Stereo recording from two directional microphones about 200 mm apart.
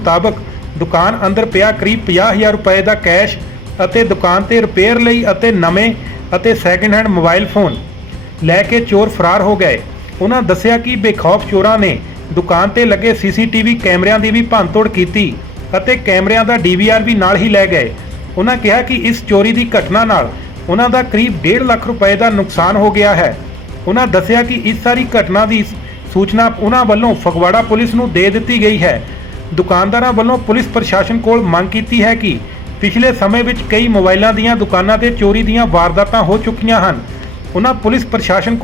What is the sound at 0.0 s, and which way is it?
A man's voice, 15° left (ahead or behind).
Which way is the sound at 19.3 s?
15° left (ahead or behind).